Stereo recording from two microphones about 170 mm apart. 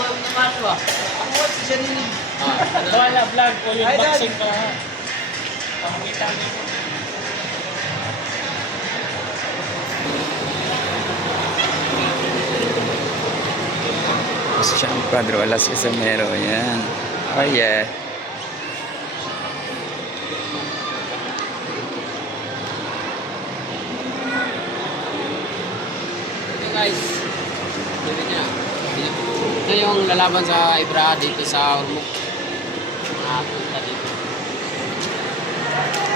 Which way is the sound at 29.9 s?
15° left (ahead or behind).